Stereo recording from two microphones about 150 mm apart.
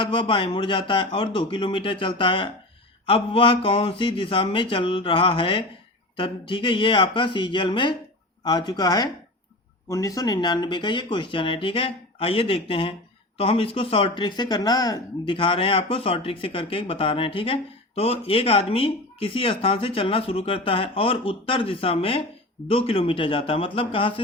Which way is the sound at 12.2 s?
40° left (ahead or behind).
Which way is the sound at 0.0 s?
35° left (ahead or behind).